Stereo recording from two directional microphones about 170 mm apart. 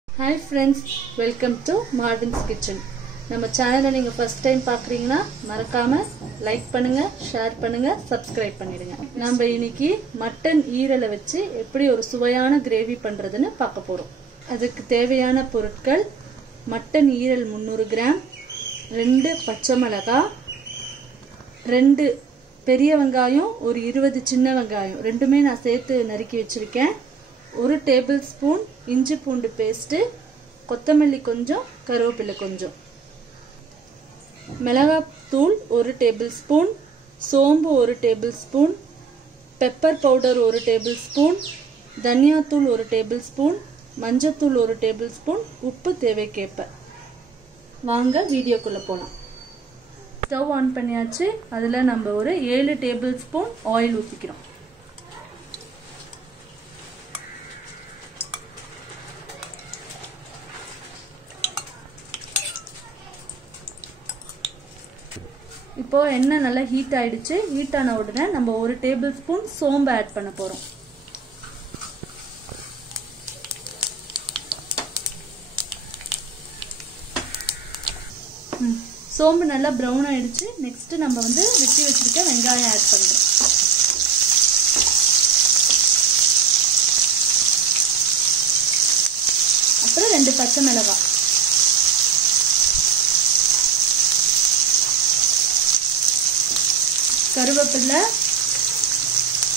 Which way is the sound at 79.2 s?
15° right (ahead or behind).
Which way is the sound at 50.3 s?
10° right (ahead or behind).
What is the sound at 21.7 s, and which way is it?
A woman's voice, 55° right (ahead or behind).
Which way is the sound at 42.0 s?
50° right (ahead or behind).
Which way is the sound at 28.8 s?
50° right (ahead or behind).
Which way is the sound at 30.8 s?
60° right (ahead or behind).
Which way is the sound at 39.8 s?
50° right (ahead or behind).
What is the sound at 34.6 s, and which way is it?
Speech, 55° right (ahead or behind).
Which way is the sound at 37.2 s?
50° right (ahead or behind).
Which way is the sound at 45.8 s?
50° right (ahead or behind).